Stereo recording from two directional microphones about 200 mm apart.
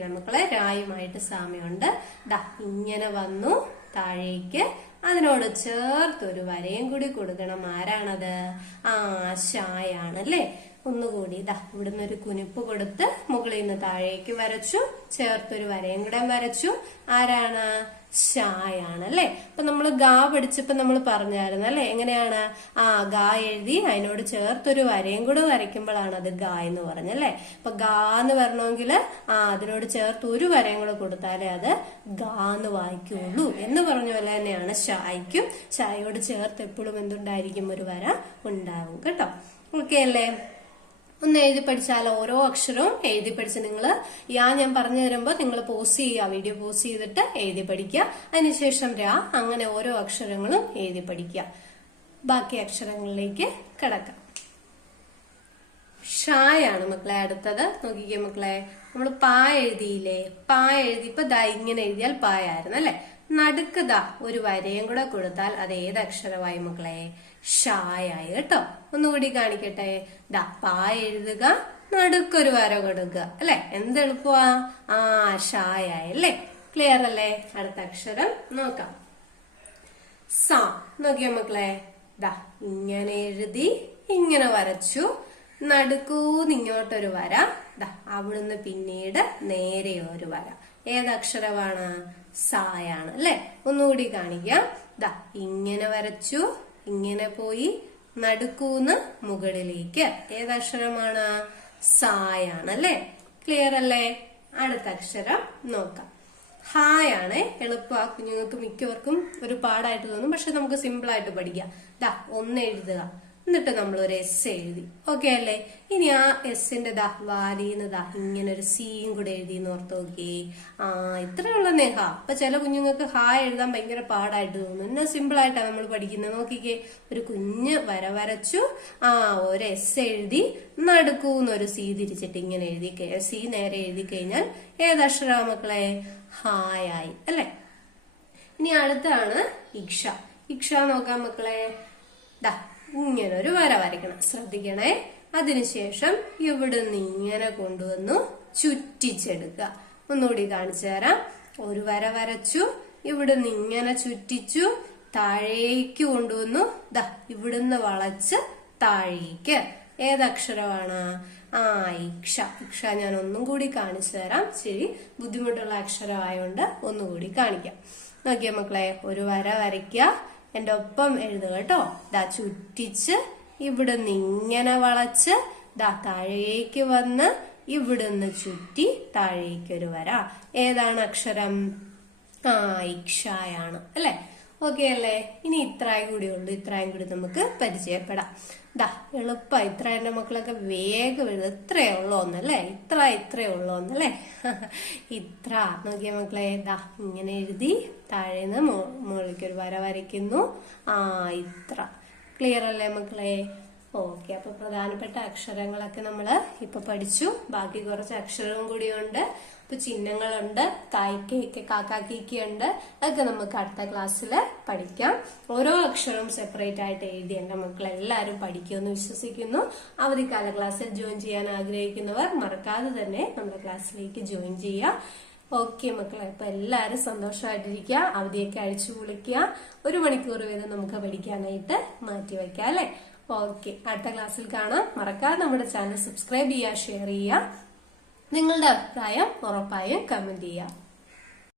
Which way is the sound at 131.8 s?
45° left (ahead or behind).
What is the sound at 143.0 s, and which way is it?
A woman's voice, 45° left (ahead or behind).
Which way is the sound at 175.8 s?
35° left (ahead or behind).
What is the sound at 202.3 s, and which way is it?
A woman's voice, 35° left (ahead or behind).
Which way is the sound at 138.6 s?
45° left (ahead or behind).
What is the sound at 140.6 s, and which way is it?
A woman's voice, 45° left (ahead or behind).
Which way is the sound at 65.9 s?
50° left (ahead or behind).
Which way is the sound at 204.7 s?
30° left (ahead or behind).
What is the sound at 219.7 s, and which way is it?
A woman's voice, 30° left (ahead or behind).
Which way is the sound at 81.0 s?
50° left (ahead or behind).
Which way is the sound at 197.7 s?
40° left (ahead or behind).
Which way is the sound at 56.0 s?
45° left (ahead or behind).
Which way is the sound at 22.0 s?
35° left (ahead or behind).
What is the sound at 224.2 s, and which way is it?
A woman's voice, 30° left (ahead or behind).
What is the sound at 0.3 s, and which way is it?
A woman's voice, 40° left (ahead or behind).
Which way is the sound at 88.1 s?
50° left (ahead or behind).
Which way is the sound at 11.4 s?
40° left (ahead or behind).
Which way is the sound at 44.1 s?
35° left (ahead or behind).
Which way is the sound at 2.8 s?
40° left (ahead or behind).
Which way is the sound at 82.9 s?
45° left (ahead or behind).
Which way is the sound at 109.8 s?
35° left (ahead or behind).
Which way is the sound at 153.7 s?
45° left (ahead or behind).